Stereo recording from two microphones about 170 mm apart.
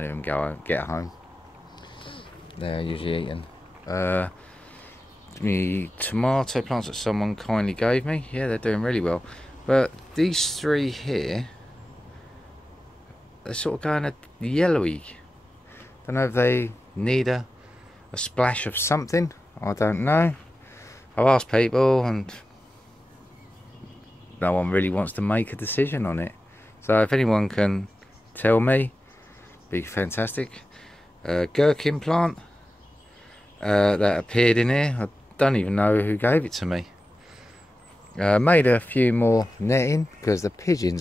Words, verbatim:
even go get home. They're usually eating. Uh, the tomato plants that someone kindly gave me, yeah, they're doing really well. But these three here, they're sort of going a yellowy. Don't know if they need a, a splash of something. I don't know. I've asked people and no one really wants to make a decision on it. So if anyone can tell me, be fantastic. Uh, gherkin plant uh, that appeared in here. I don't even know who gave it to me. Uh, made a few more netting because the pigeons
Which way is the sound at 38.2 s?
5° left (ahead or behind).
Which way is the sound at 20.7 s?
15° left (ahead or behind).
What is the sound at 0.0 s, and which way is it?
Speech, 10° left (ahead or behind).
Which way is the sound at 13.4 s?
5° left (ahead or behind).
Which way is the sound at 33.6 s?
5° left (ahead or behind).